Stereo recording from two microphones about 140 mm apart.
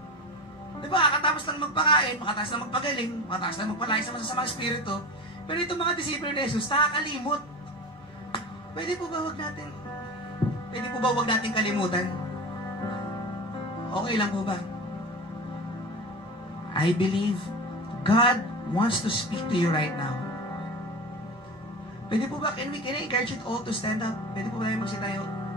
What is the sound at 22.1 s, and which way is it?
Speech, 35° left (ahead or behind).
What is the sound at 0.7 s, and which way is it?
Speech, 35° left (ahead or behind).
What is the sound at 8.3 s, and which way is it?
Music, 35° left (ahead or behind).